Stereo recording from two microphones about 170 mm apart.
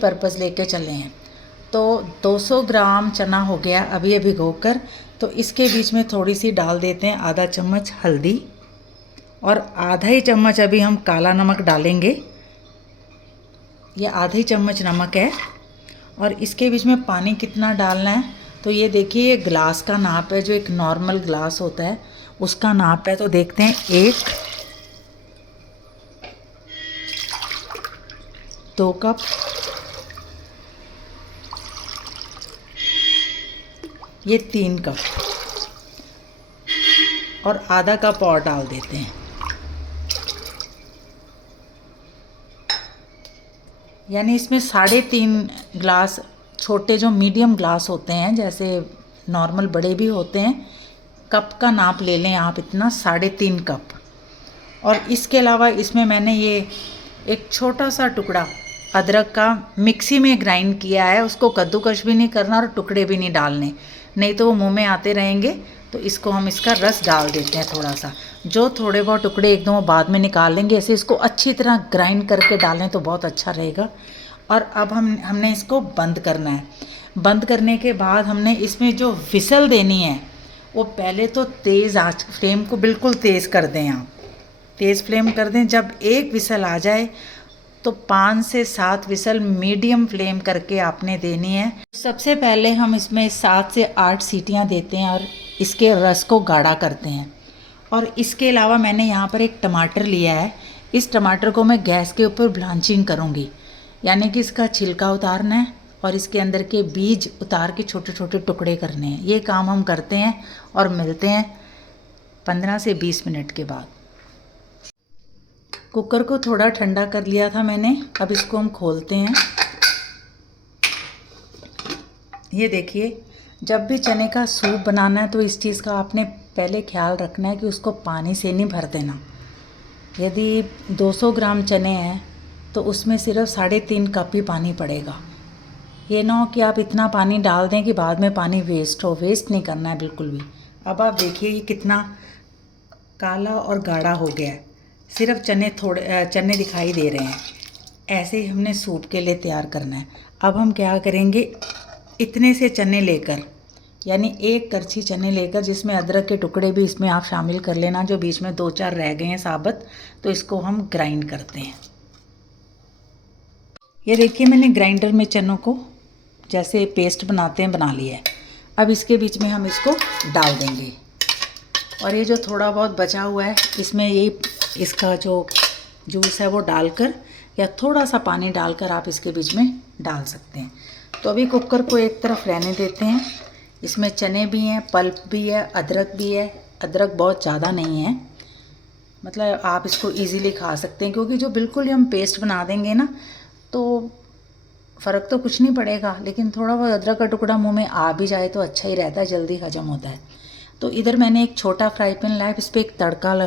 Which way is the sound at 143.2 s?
55° left (ahead or behind).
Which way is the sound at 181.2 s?
15° left (ahead or behind).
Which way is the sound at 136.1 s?
30° left (ahead or behind).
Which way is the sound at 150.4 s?
40° left (ahead or behind).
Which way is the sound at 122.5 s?
55° left (ahead or behind).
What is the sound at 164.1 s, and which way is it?
Speech, 45° left (ahead or behind).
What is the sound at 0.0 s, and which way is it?
A woman's voice, 25° left (ahead or behind).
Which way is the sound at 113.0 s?
10° left (ahead or behind).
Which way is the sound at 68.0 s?
10° left (ahead or behind).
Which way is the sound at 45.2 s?
30° left (ahead or behind).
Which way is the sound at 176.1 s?
55° left (ahead or behind).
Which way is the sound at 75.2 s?
25° left (ahead or behind).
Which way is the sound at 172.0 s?
20° left (ahead or behind).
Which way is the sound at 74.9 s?
10° left (ahead or behind).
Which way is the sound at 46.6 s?
25° left (ahead or behind).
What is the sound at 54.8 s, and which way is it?
Speech, 35° left (ahead or behind).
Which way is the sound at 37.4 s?
40° left (ahead or behind).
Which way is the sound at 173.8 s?
35° left (ahead or behind).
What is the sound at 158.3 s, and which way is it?
Speech, 10° left (ahead or behind).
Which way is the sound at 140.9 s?
45° left (ahead or behind).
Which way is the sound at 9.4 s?
45° left (ahead or behind).